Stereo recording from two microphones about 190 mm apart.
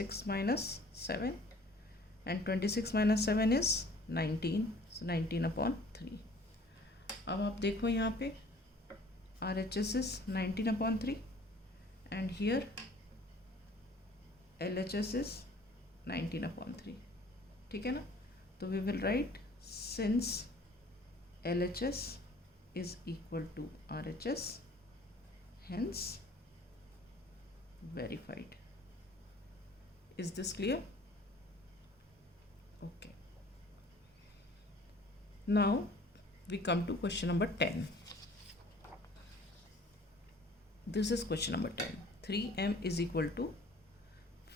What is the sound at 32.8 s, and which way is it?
Finger snapping, 60° left (ahead or behind).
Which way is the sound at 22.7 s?
55° left (ahead or behind).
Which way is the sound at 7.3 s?
65° left (ahead or behind).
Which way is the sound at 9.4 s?
60° left (ahead or behind).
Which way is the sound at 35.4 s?
60° left (ahead or behind).